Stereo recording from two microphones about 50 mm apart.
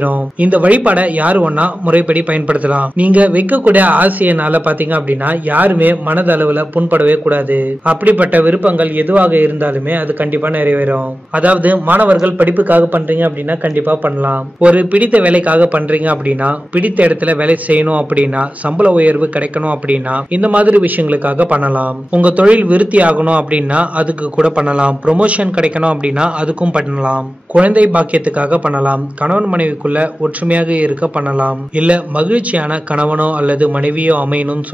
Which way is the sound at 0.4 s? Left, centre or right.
Right.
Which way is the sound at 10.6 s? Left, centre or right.
Right.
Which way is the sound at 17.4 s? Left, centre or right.
Right.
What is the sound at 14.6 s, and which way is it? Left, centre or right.
A man's voice, right.